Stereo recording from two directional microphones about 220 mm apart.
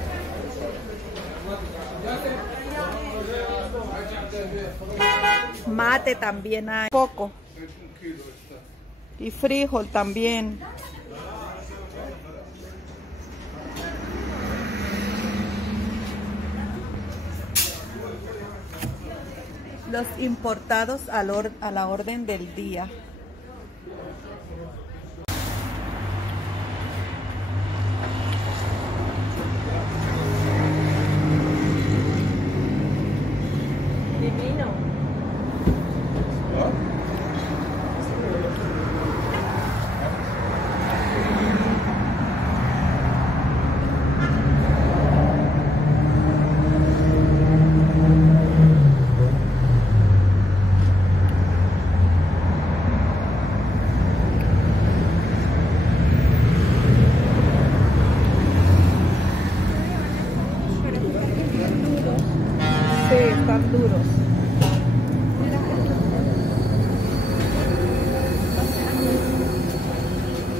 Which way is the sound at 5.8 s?
Centre (ahead or behind).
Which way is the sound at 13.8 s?
Centre (ahead or behind).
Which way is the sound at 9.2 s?
5° left (ahead or behind).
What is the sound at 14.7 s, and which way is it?
Vehicle, 50° right (ahead or behind).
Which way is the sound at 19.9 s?
15° left (ahead or behind).